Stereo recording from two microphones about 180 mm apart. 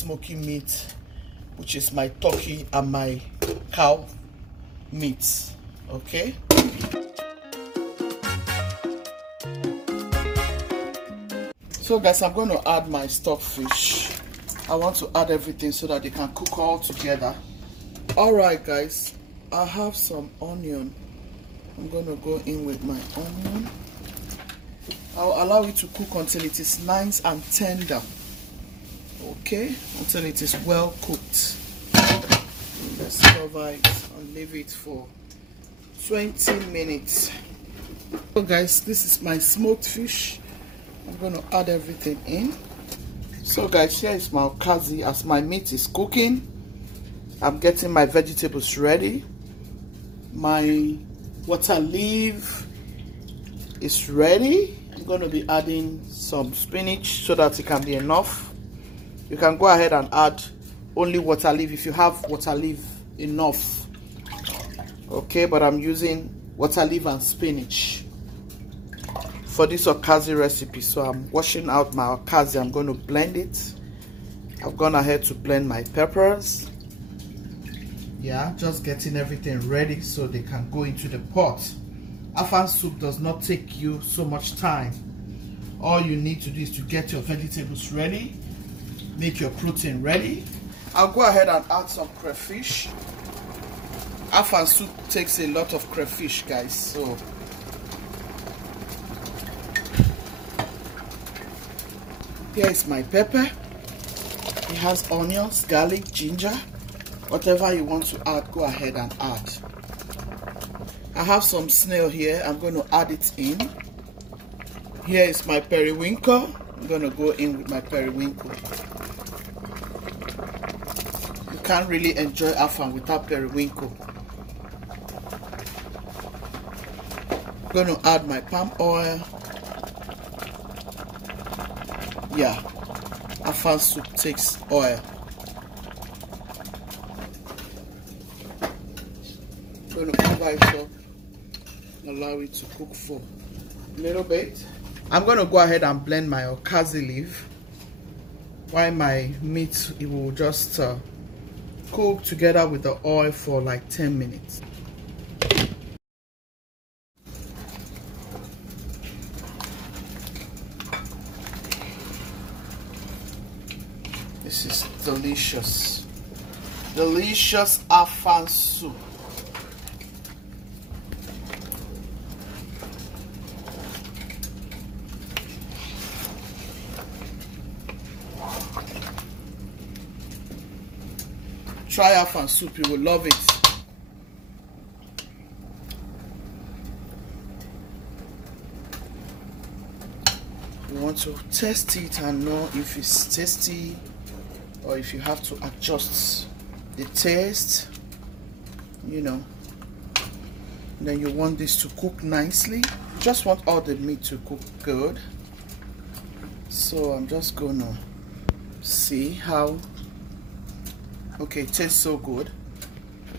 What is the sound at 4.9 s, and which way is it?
Speech, 35° right (ahead or behind).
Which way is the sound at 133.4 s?
60° right (ahead or behind).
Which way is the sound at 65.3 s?
15° left (ahead or behind).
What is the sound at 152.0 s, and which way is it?
Speech, 60° left (ahead or behind).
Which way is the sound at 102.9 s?
70° right (ahead or behind).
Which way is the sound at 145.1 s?
60° left (ahead or behind).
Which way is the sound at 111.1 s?
55° right (ahead or behind).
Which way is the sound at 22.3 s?
55° right (ahead or behind).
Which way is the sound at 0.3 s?
45° right (ahead or behind).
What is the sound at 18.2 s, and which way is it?
Speech, 60° right (ahead or behind).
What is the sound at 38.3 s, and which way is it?
A woman's voice, 60° right (ahead or behind).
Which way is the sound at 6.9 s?
Centre (ahead or behind).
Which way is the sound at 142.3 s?
55° right (ahead or behind).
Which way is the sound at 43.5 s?
35° left (ahead or behind).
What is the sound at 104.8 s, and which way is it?
Speech, 45° right (ahead or behind).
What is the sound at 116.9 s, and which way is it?
Speech, 60° right (ahead or behind).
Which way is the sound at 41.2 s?
60° right (ahead or behind).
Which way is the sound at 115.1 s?
55° right (ahead or behind).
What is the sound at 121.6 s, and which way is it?
Speech, 60° right (ahead or behind).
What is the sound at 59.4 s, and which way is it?
Speech, 10° left (ahead or behind).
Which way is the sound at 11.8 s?
45° right (ahead or behind).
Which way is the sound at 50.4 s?
20° left (ahead or behind).